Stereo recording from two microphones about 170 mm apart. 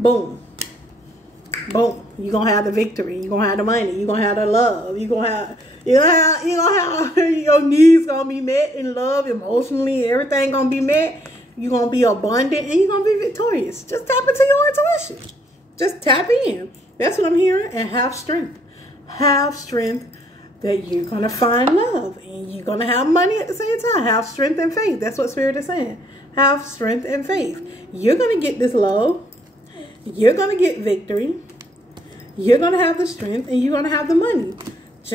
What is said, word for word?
Boom. Boom. You're going to have the victory. You're going to have the money. You're going to have the love. You're going to have, you're going to have, you're going to have, your needs going to be met in love, emotionally, everything going to be met. You're going to be abundant and you're going to be victorious. Just tap into your intuition. Just tap in. That's what I'm hearing. And have strength. Have strength that you're going to find love. And you're going to have money at the same time. Have strength and faith. That's what Spirit is saying. Have strength and faith. You're going to get this love. You're going to get victory. You're going to have the strength and you're going to have the money.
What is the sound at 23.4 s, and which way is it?
Speech, 15° left (ahead or behind).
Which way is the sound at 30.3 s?
15° left (ahead or behind).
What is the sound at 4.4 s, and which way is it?
Speech, 40° left (ahead or behind).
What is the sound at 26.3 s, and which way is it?
Speech, 30° left (ahead or behind).